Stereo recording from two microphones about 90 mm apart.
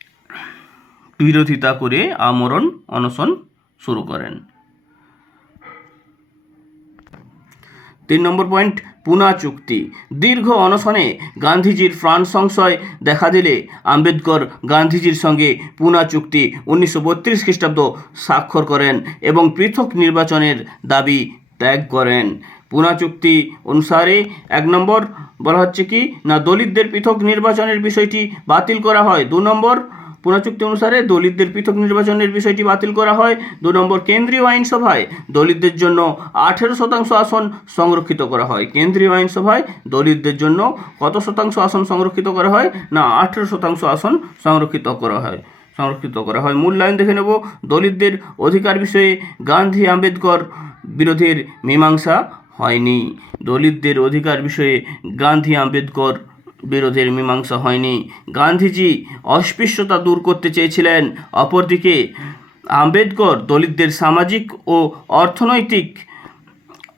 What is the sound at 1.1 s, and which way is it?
Speech, 5° right (ahead or behind).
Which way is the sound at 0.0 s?
10° right (ahead or behind).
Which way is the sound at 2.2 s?
15° right (ahead or behind).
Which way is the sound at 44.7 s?
20° right (ahead or behind).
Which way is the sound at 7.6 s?
25° right (ahead or behind).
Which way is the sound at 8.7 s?
25° right (ahead or behind).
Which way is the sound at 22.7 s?
25° right (ahead or behind).